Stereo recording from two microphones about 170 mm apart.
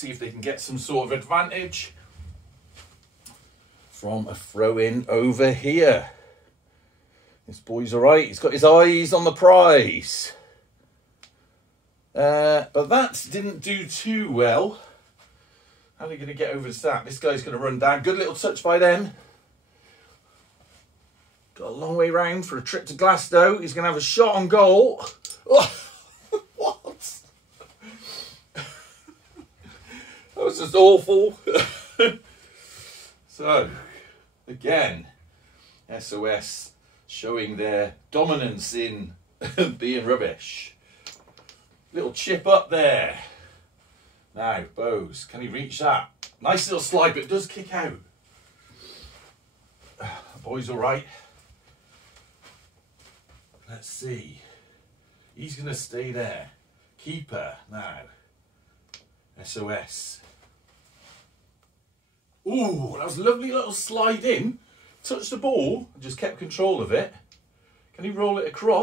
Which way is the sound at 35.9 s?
55° right (ahead or behind).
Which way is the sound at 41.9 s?
55° right (ahead or behind).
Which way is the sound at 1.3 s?
5° left (ahead or behind).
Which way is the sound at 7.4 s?
20° left (ahead or behind).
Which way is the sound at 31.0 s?
45° right (ahead or behind).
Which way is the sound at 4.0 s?
30° left (ahead or behind).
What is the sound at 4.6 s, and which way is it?
Speech, 15° left (ahead or behind).